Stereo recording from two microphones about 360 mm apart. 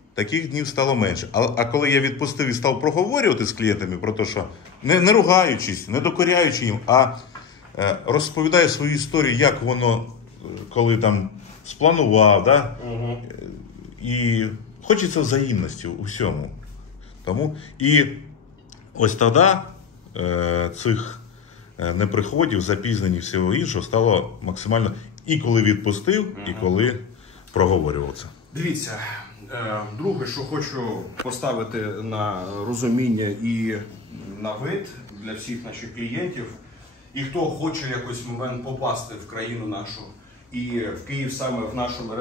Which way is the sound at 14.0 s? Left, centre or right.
Left.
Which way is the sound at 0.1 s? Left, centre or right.
Centre.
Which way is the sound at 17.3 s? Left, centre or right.
Left.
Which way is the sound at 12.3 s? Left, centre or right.
Left.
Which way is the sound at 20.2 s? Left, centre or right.
Left.